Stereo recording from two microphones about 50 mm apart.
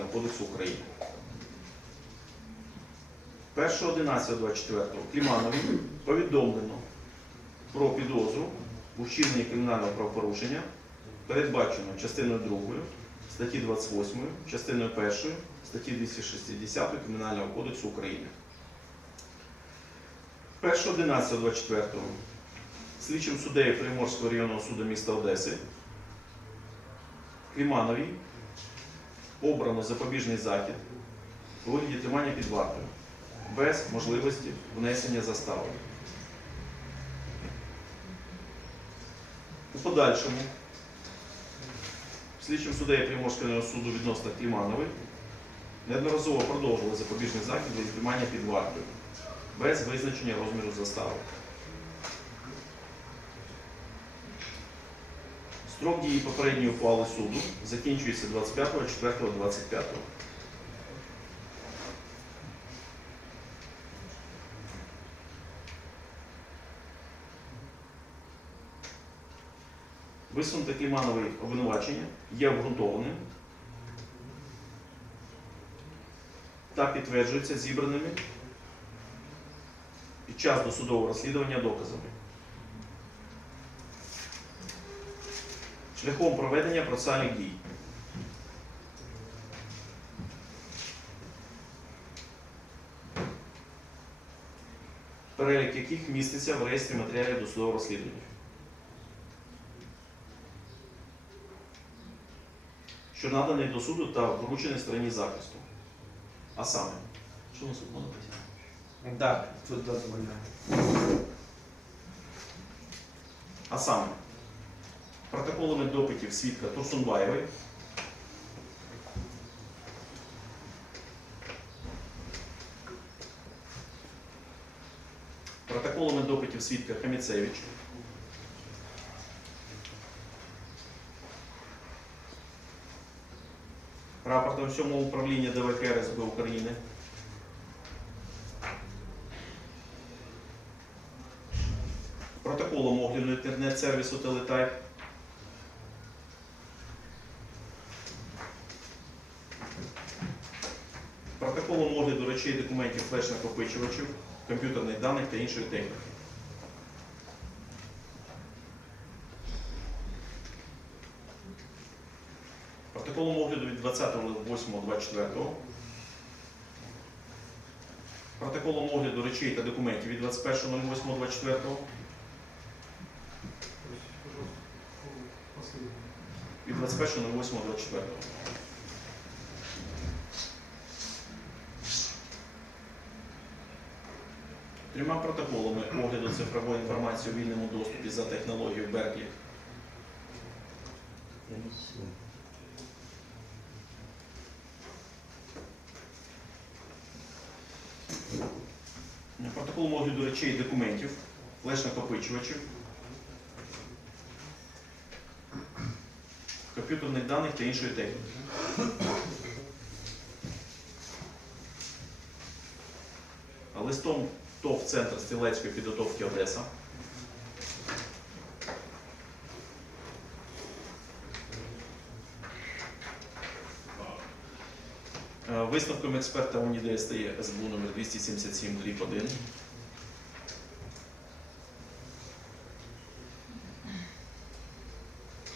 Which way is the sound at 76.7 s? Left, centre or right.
Centre.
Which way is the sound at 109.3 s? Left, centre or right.
Centre.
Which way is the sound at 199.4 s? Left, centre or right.
Centre.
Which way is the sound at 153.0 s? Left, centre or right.
Centre.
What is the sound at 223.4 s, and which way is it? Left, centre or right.
Drawer open or close, centre.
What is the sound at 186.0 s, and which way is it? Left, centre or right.
Speech, centre.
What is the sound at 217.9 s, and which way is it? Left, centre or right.
Drawer open or close, centre.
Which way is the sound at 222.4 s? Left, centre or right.
Centre.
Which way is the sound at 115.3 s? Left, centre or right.
Centre.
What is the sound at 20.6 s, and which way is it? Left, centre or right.
A man's voice, centre.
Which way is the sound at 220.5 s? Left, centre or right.
Centre.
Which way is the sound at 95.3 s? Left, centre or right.
Centre.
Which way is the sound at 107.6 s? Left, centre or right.
Centre.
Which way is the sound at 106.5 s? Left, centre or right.
Centre.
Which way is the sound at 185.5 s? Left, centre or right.
Centre.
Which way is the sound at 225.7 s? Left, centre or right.
Centre.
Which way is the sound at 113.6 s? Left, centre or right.
Centre.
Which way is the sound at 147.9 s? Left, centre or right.
Centre.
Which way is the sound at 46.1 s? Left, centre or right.
Centre.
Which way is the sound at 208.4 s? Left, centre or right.
Right.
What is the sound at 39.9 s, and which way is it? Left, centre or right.
A man's voice, centre.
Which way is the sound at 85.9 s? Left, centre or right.
Centre.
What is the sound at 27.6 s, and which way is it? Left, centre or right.
A man's voice, centre.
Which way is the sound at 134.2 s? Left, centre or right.
Centre.